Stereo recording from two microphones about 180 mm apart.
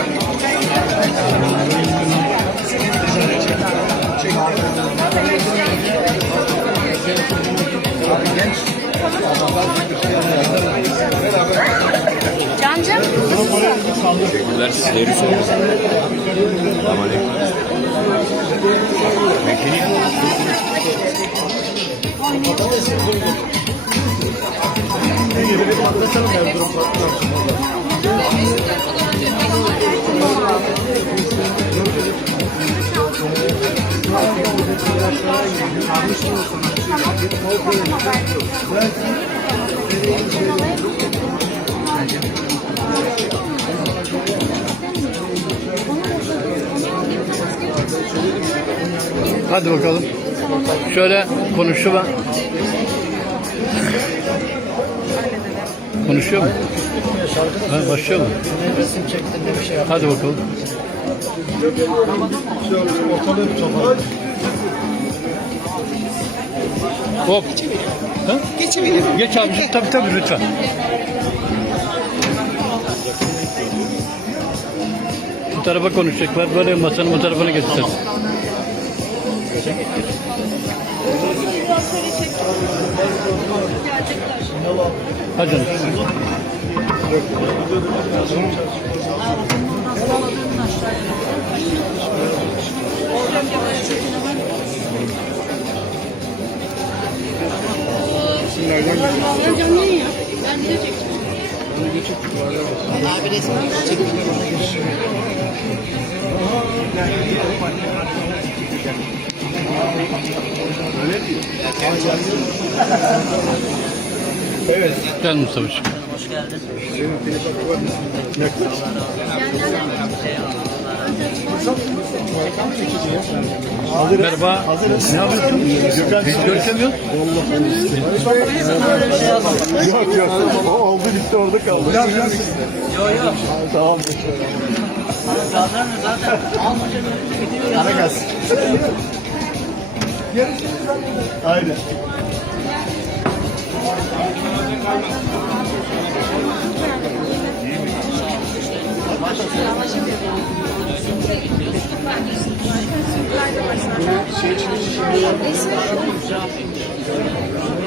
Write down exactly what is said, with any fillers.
Cancım. Teşekkürler. Sizleri soruyoruz. Selamünaleyküm. Mekini. Hadi bakalım. Şöyle konuştu ben. Konuşuyor mu? Ha, başlıyor mu? Hadi bakalım. Hop. Ha? Geçebilir. Geç abicim. Tabii tabii lütfen. Bu tarafa konuşacaklar. Böyle masanın bu tarafına geçeceğiz. Hadi canım. Abi resmen evet. Gel Mustafa'cığım. Hoş geldin. Merhaba. Ne yapıyorsun? Biz görüşemiyoruz. Yok yok. O oldu bitti orada kaldı. Yok yok. Tamam. Zaten ana gaz. Aynen. Şey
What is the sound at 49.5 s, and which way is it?
A man's voice, 15° left (ahead or behind).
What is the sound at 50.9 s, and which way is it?
A man's voice, 5° left (ahead or behind).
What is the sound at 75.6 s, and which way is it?
A man's voice, 10° right (ahead or behind).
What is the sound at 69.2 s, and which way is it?
Speech, 25° left (ahead or behind).